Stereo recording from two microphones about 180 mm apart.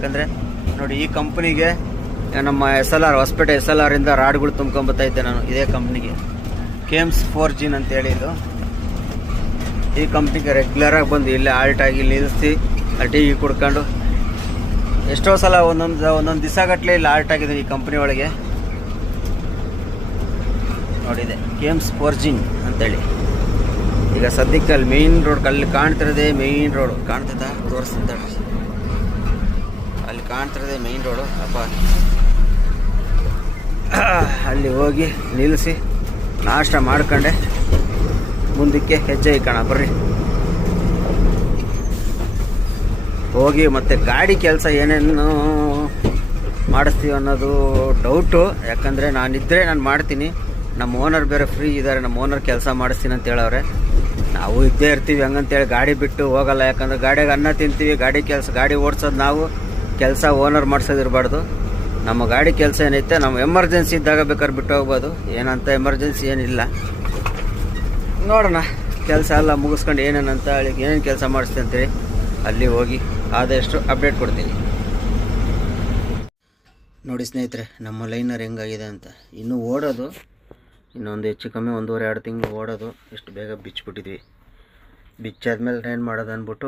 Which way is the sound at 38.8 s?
15° left (ahead or behind).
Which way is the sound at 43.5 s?
10° left (ahead or behind).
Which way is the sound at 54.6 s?
10° left (ahead or behind).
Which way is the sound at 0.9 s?
5° left (ahead or behind).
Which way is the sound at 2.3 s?
5° left (ahead or behind).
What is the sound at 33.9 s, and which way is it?
Speech, centre (ahead or behind).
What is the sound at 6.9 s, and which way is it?
Speech, 5° left (ahead or behind).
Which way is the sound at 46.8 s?
10° left (ahead or behind).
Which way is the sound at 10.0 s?
15° left (ahead or behind).